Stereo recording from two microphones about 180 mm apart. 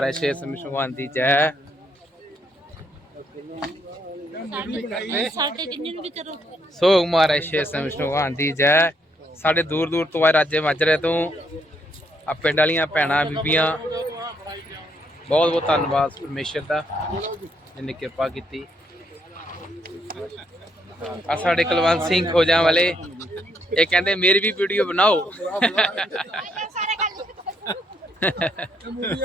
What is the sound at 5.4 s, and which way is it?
A woman's voice, 20° right (ahead or behind).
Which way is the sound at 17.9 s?
Centre (ahead or behind).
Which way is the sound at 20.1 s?
55° right (ahead or behind).